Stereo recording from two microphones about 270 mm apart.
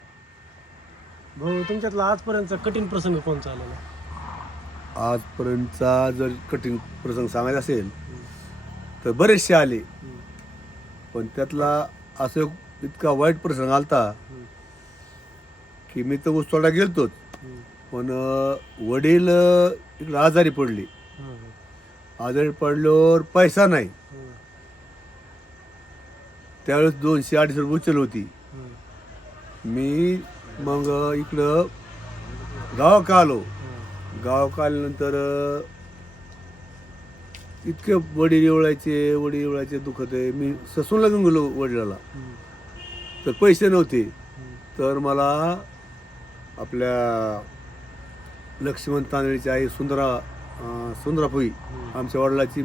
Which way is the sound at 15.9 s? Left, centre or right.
Centre.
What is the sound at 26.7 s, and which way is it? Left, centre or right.
Speech, centre.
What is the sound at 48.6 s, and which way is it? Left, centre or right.
Speech, centre.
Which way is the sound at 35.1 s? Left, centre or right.
Centre.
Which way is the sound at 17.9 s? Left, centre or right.
Centre.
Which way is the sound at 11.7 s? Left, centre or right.
Centre.